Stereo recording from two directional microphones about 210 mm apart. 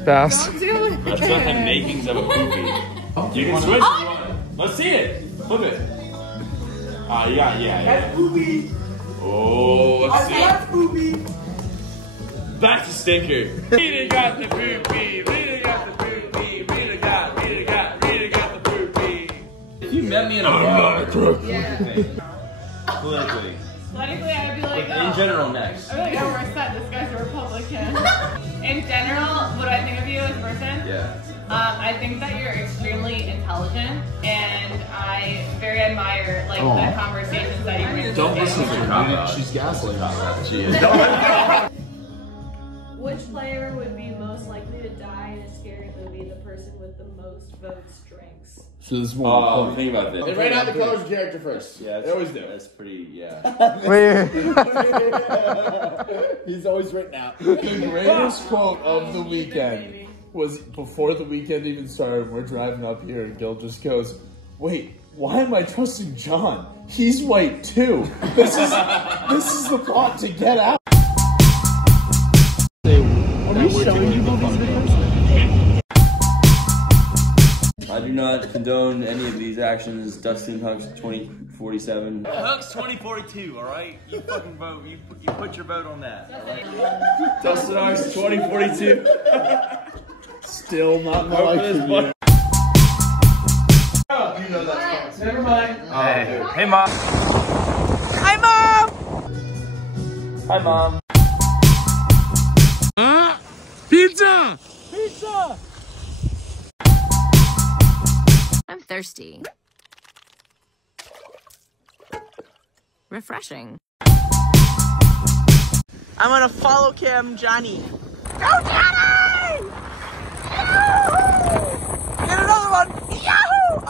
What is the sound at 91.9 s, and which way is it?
Music, centre (ahead or behind).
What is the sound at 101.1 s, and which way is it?
Music, centre (ahead or behind).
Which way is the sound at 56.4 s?
25° left (ahead or behind).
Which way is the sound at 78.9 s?
10° right (ahead or behind).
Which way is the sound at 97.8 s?
15° right (ahead or behind).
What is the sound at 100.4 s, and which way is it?
Speech, 10° right (ahead or behind).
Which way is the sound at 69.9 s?
20° right (ahead or behind).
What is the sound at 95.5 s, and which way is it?
Speech, centre (ahead or behind).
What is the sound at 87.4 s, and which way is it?
A man's voice, 10° right (ahead or behind).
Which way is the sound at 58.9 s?
20° right (ahead or behind).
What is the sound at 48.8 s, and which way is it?
A man's voice, 25° right (ahead or behind).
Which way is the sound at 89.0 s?
35° left (ahead or behind).